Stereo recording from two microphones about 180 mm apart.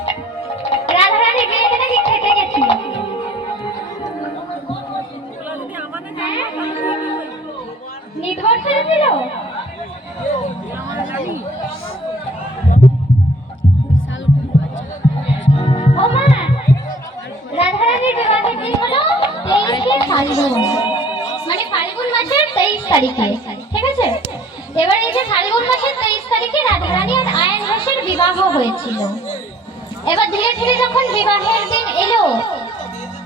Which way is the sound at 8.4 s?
35° left (ahead or behind).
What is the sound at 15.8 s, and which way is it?
Music, 30° left (ahead or behind).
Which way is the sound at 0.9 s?
35° left (ahead or behind).